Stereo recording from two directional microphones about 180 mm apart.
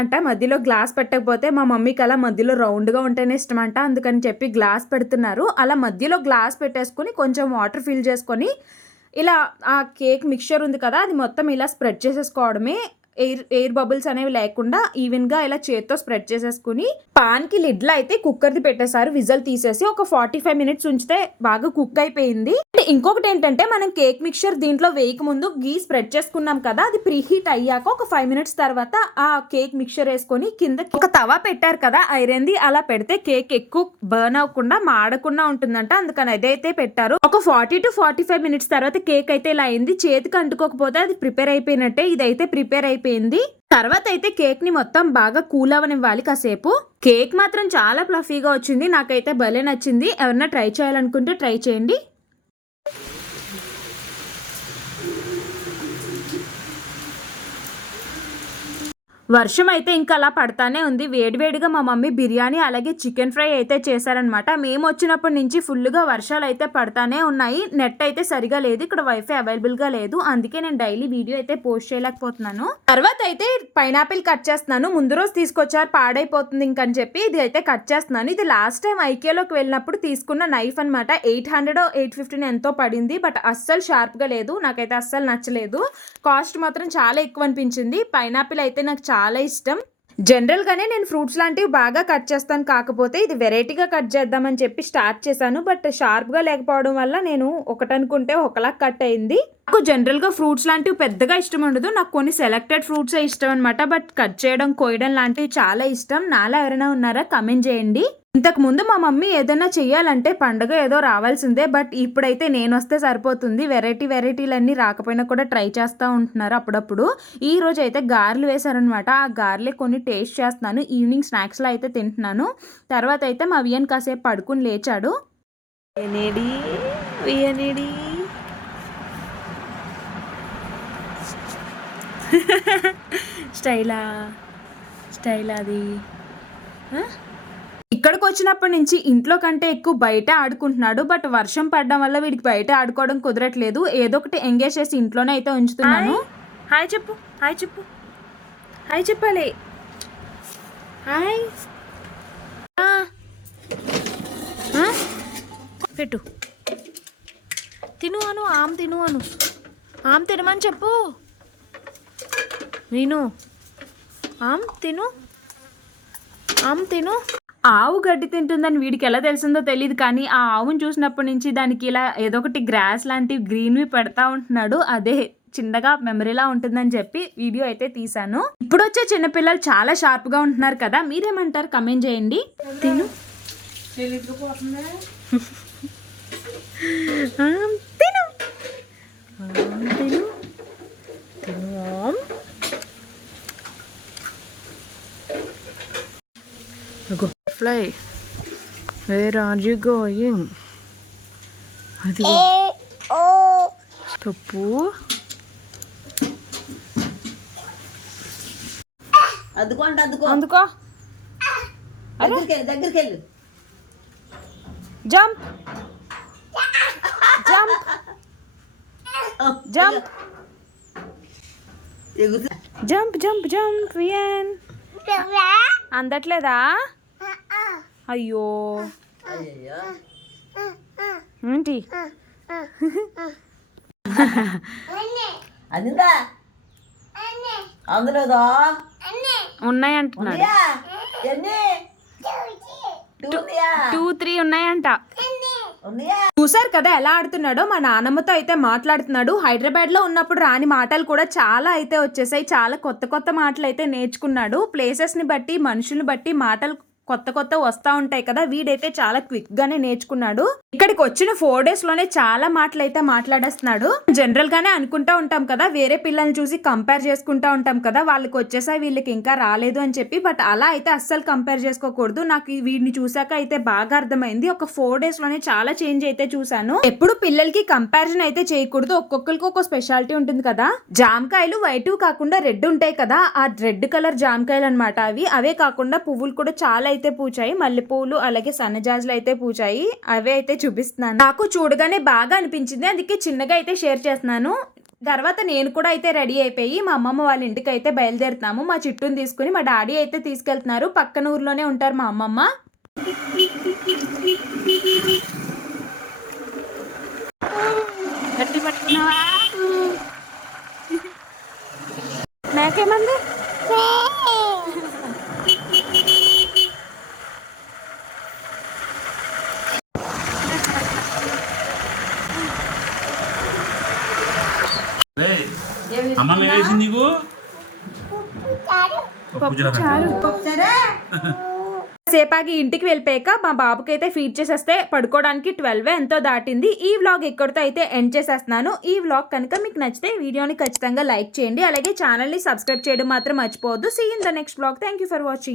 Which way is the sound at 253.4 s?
15° left (ahead or behind).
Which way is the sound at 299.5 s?
15° left (ahead or behind).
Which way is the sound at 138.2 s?
15° left (ahead or behind).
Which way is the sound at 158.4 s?
20° left (ahead or behind).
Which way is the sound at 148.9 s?
5° left (ahead or behind).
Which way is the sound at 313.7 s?
20° right (ahead or behind).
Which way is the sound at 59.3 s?
15° left (ahead or behind).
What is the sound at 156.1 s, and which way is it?
Speech, 5° right (ahead or behind).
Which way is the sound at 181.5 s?
25° left (ahead or behind).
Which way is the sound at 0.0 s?
10° left (ahead or behind).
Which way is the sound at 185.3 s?
Centre (ahead or behind).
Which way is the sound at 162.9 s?
5° left (ahead or behind).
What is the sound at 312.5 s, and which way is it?
Speech, 20° right (ahead or behind).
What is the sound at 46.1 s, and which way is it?
A woman's voice, 20° left (ahead or behind).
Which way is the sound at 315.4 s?
60° left (ahead or behind).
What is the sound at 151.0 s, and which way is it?
Speech, 5° left (ahead or behind).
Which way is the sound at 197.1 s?
5° left (ahead or behind).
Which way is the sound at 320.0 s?
Centre (ahead or behind).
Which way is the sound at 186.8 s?
Centre (ahead or behind).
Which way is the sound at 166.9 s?
10° left (ahead or behind).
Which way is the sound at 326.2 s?
30° right (ahead or behind).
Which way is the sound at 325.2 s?
25° right (ahead or behind).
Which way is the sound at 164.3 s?
15° left (ahead or behind).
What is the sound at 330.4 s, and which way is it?
A woman's voice, 10° left (ahead or behind).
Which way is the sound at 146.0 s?
5° left (ahead or behind).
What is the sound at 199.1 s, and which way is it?
Speech, 10° right (ahead or behind).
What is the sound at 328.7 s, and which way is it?
A woman's voice, 15° right (ahead or behind).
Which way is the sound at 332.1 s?
15° left (ahead or behind).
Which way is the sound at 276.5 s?
15° left (ahead or behind).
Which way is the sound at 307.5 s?
5° left (ahead or behind).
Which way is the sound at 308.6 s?
10° left (ahead or behind).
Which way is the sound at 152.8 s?
5° left (ahead or behind).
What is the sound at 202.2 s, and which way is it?
Babbling, 20° right (ahead or behind).